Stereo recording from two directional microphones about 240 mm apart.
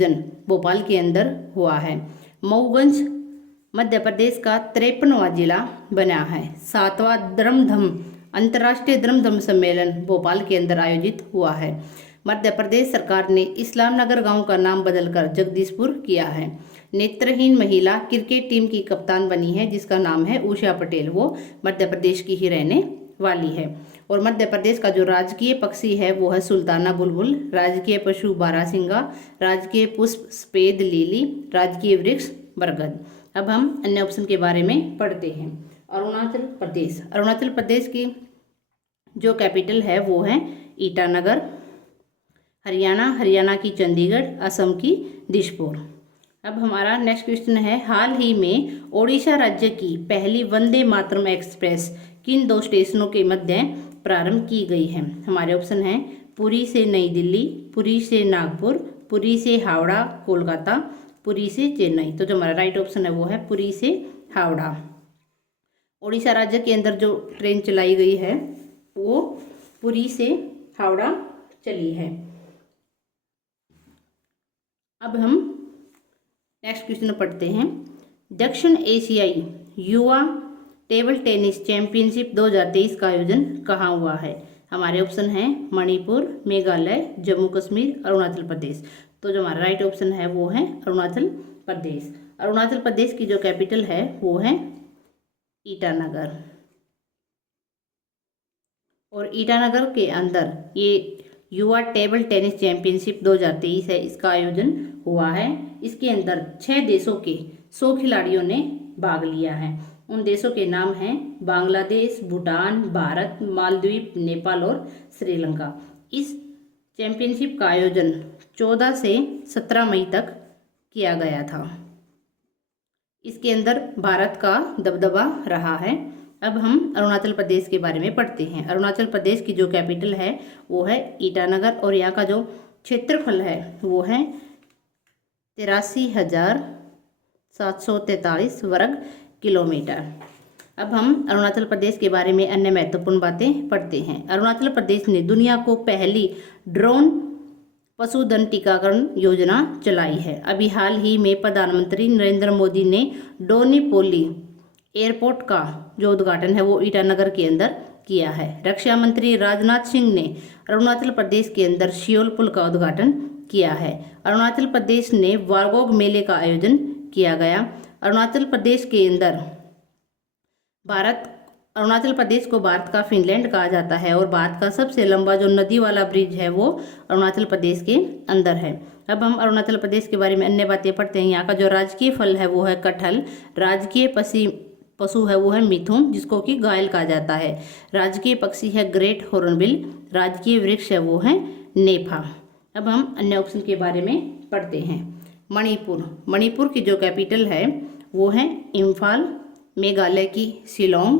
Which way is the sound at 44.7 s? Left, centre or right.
Left.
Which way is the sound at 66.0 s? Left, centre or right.
Left.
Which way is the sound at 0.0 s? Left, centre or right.
Left.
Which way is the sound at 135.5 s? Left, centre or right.
Left.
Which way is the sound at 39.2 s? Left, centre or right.
Left.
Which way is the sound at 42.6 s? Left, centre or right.
Left.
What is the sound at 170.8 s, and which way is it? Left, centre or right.
Speech, left.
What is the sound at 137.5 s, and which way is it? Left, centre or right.
A woman's voice, left.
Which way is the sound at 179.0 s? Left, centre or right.
Left.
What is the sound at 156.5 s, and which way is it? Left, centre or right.
Speech, left.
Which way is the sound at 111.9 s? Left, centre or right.
Left.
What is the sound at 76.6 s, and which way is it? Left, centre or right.
Speech, left.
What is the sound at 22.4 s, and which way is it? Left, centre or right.
Speech, left.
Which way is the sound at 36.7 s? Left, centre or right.
Left.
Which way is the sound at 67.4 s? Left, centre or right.
Left.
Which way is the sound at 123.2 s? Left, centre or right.
Left.